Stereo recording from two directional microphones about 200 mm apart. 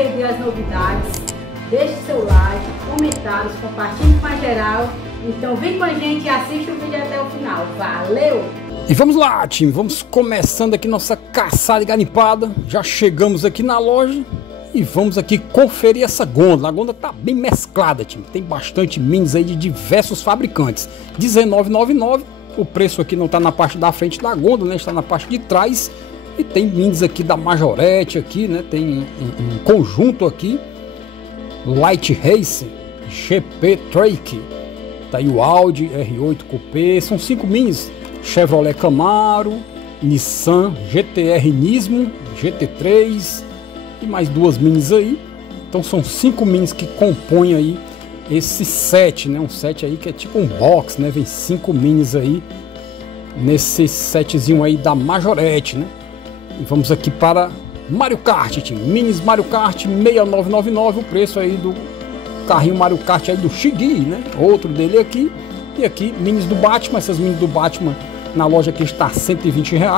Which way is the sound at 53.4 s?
25° left (ahead or behind).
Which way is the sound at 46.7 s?
25° left (ahead or behind).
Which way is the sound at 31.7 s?
25° left (ahead or behind).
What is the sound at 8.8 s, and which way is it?
Speech, 35° left (ahead or behind).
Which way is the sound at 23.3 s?
35° left (ahead or behind).